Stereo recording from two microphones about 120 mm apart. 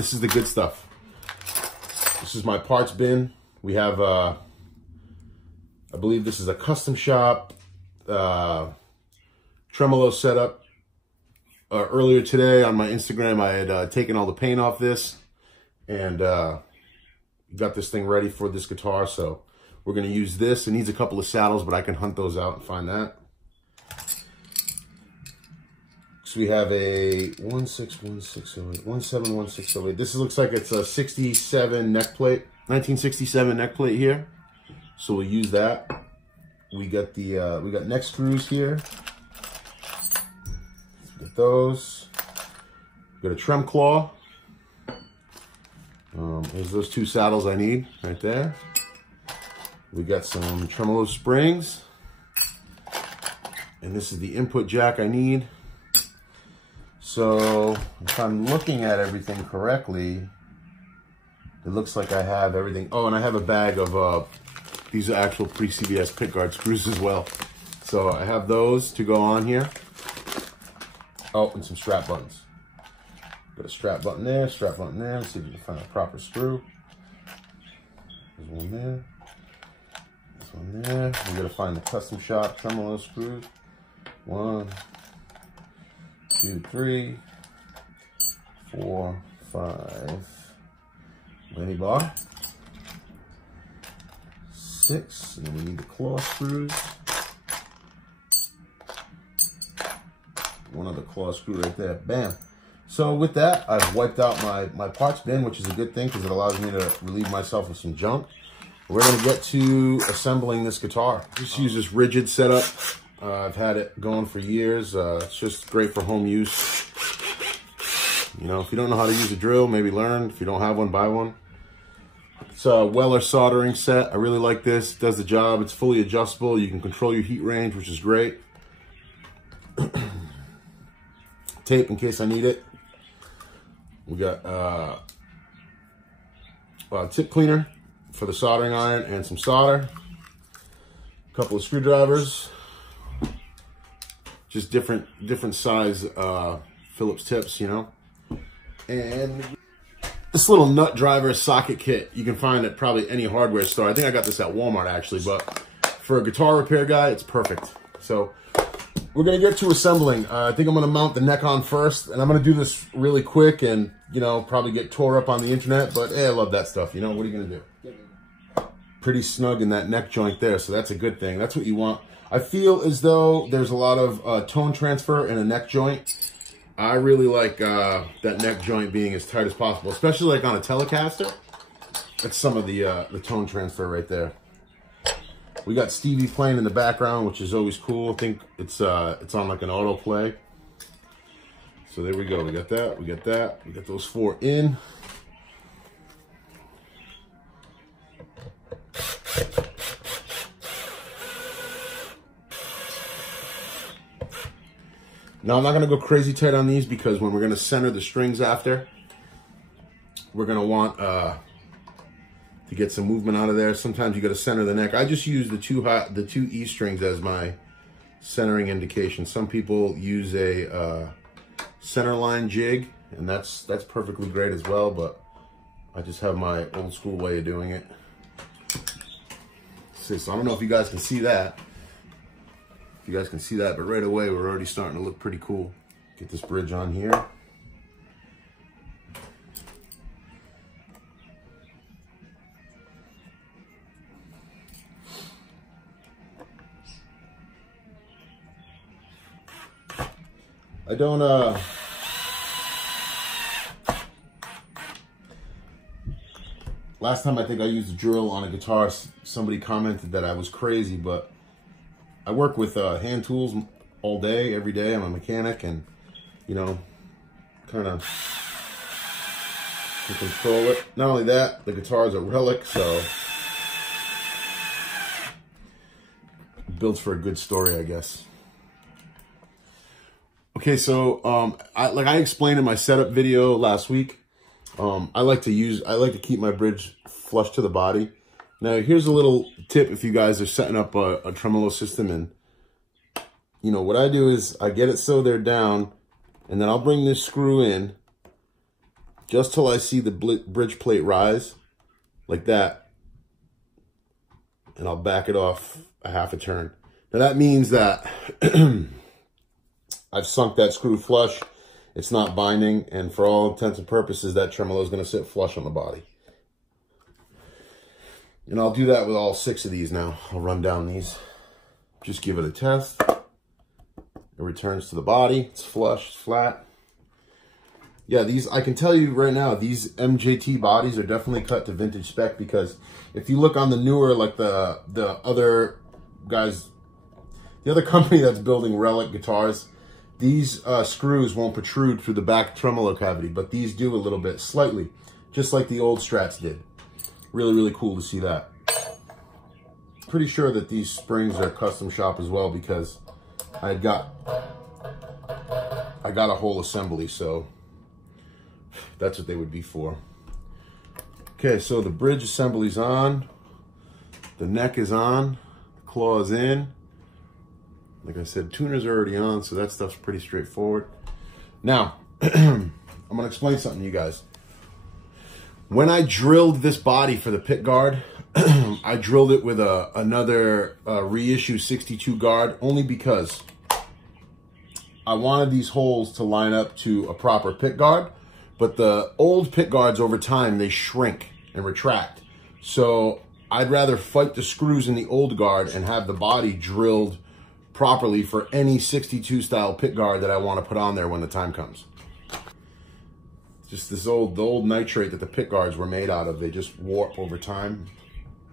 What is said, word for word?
This is the good stuff. This is my parts bin. We have, uh, I believe this is a custom shop uh, tremolo setup. Uh, earlier today on my Instagram, I had uh, taken all the paint off this and uh, got this thing ready for this guitar. So we're going to use this. It needs a couple of saddles, but I can hunt those out and find that. So we have a one six one six oh eight, one seven one six oh eight. This looks like it's a sixty-seven neck plate, nineteen sixty-seven neck plate here. So we'll use that. We got the uh, we got neck screws here. Get those. We got a trem claw. Um, there's those two saddles I need right there. We got some tremolo springs, and this is the input jack I need. So if I'm looking at everything correctly, it looks like I have everything. Oh, and I have a bag of, uh, these are actual pre-C B S pickguard screws as well. So I have those to go on here. Oh, and some strap buttons. Got a strap button there, strap button there. Let's see if we can find a proper screw. There's one there. This one there. We gotta find the custom shop tremolo screws. One, two, three, four, five, Lenny bar, six, and then we need the claw screws. One other claw screw right there, bam. So with that, I've wiped out my, my parts bin, which is a good thing because it allows me to relieve myself of some junk. We're gonna get to assembling this guitar. Just use this rigid setup. Uh, I've had it going for years. Uh, it's just great for home use. You know, if you don't know how to use a drill, maybe learn. If you don't have one, buy one. It's a Weller soldering set. I really like this. It does the job. It's fully adjustable. You can control your heat range, which is great. Tape in case I need it. We got uh, a tip cleaner for the soldering iron and some solder. A couple of screwdrivers. Just different different size uh, Phillips tips, you know. And this little nut driver socket kit you can find at probably any hardware store. I think I got this at Walmart actually, but for a guitar repair guy, it's perfect. So we're gonna get to assembling. Uh, I think I'm gonna mount the neck on first, and I'm gonna do this really quick and, you know, probably get tore up on the internet, but hey, I love that stuff, you know. What are you gonna do? Pretty snug in that neck joint there, so that's a good thing. That's what you want. I feel as though there's a lot of uh, tone transfer in a neck joint. I really like uh, that neck joint being as tight as possible, especially like on a Telecaster. That's some of the uh, the tone transfer right there. We got Stevie playing in the background, which is always cool. I think it's uh, it's on like an autoplay. So there we go. We got that. We got that. We got those four in. Now, I'm not going to go crazy tight on these because when we're going to center the strings after, we're going to want uh, to get some movement out of there. Sometimes you got to center the neck. I just use the two hot, the two E strings as my centering indication. Some people use a uh, center line jig, and that's that's perfectly great as well, but I just have my old school way of doing it. So I don't know if you guys can see that. If you guys can see that, but right away we're already starting to look pretty cool. Get this bridge on here. I don't, uh, last time I think I used a drill on a guitar, somebody commented that I was crazy, but I work with uh, hand tools all day, every day. I'm a mechanic, and, you know, kind of can control it. Not only that, the guitar's a relic, so it builds for a good story, I guess. Okay, so um, I, like I explained in my setup video last week, um, I like to use, I like to keep my bridge flush to the body. Now, here's a little tip if you guys are setting up a, a tremolo system, and you know what I do is I get it so they're down, and then I'll bring this screw in just till I see the bridge plate rise like that, and I'll back it off a half a turn. Now that means that I've sunk that screw flush, it's not binding, and for all intents and purposes, that tremolo is going to sit flush on the body. And I'll do that with all six of these now. I'll run down these. Just give it a test. It returns to the body. It's flush, it's flat. Yeah, these, I can tell you right now, these M J T bodies are definitely cut to vintage spec, because if you look on the newer, like the, the other guys, the other company that's building relic guitars, these uh, screws won't protrude through the back tremolo cavity, but these do a little bit, slightly, just like the old Strats did. Really, really cool to see that. Pretty sure that these springs are custom shop as well, because I got I got a whole assembly, so that's what they would be for. Okay, so the bridge assembly's on, the neck is on, the claw is in. Like I said, tuners are already on, so that stuff's pretty straightforward. Now, I'm gonna explain something to you guys. When I drilled this body for the pick guard, I drilled it with a another uh, reissue sixty-two guard, only because I wanted these holes to line up to a proper pick guard, but the old pick guards over time, they shrink and retract. So I'd rather fight the screws in the old guard and have the body drilled properly for any sixty-two style pick guard that I want to put on there when the time comes. Just this old, the old nitrate that the pick guards were made out of, they just warp over time.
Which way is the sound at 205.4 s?
70° right (ahead or behind).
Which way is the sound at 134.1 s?
60° right (ahead or behind).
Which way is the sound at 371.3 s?
65° right (ahead or behind).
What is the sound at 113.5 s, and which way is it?
Speech, 55° right (ahead or behind).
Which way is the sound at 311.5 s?
65° right (ahead or behind).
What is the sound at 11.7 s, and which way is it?
Speech, 60° right (ahead or behind).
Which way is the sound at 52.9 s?
5° right (ahead or behind).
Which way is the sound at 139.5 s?
45° right (ahead or behind).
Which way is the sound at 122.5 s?
50° right (ahead or behind).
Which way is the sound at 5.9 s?
60° right (ahead or behind).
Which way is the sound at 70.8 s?
20° left (ahead or behind).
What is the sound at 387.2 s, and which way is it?
Speech, 50° right (ahead or behind).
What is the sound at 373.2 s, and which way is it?
Speech, 90° right.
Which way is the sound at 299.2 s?
80° right.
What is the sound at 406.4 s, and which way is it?
Speech, 45° right (ahead or behind).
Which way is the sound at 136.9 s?
60° right (ahead or behind).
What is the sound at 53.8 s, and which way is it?
Speech, 65° right (ahead or behind).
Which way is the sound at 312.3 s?
65° right (ahead or behind).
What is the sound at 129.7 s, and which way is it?
Beatboxing, 45° right (ahead or behind).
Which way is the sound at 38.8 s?
5° right (ahead or behind).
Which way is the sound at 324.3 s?
55° right (ahead or behind).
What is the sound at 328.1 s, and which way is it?
Speech, 55° right (ahead or behind).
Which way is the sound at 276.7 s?
55° right (ahead or behind).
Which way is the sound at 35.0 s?
80° right.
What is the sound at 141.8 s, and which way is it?
Speech, 50° right (ahead or behind).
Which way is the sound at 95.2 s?
5° right (ahead or behind).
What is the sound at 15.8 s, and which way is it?
Speech, 60° right (ahead or behind).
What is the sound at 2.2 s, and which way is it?
Speech, 60° right (ahead or behind).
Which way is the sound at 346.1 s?
30° right (ahead or behind).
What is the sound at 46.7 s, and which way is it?
Speech, 60° right (ahead or behind).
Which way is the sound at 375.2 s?
80° right.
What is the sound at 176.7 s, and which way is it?
Speech, 90° right.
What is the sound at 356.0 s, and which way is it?
Speech, 55° right (ahead or behind).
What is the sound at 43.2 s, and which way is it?
Speech, 60° right (ahead or behind).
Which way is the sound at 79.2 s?
5° right (ahead or behind).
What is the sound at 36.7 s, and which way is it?
Speech, 55° right (ahead or behind).